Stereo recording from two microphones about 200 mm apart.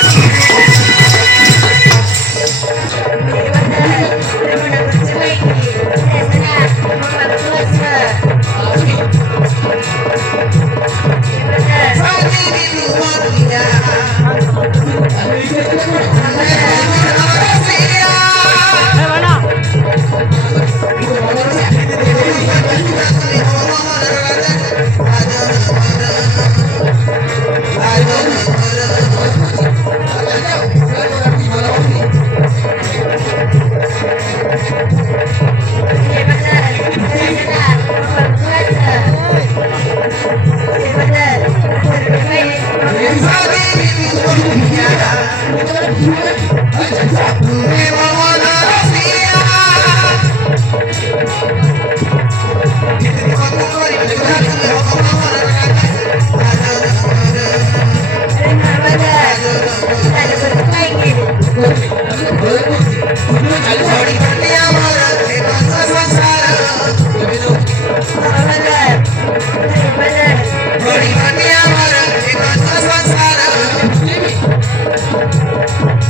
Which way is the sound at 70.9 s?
55° right (ahead or behind).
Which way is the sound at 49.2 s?
55° right (ahead or behind).